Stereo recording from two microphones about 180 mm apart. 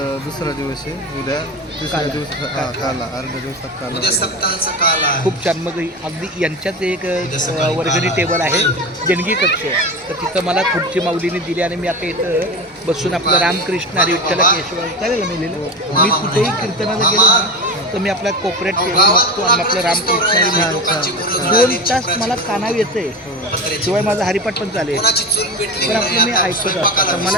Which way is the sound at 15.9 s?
55° left (ahead or behind).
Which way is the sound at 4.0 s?
60° left (ahead or behind).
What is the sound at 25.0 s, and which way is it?
A man's voice, 65° left (ahead or behind).